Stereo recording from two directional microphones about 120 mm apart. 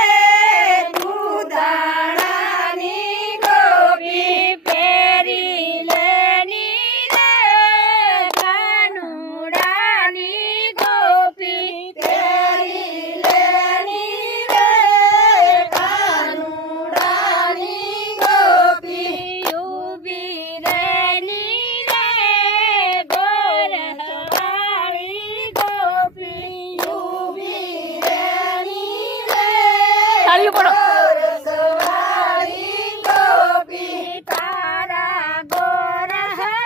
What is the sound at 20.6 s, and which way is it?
Female singing, 20° left (ahead or behind).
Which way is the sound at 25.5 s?
35° left (ahead or behind).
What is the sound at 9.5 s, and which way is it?
Child singing, 25° left (ahead or behind).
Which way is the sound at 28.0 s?
35° left (ahead or behind).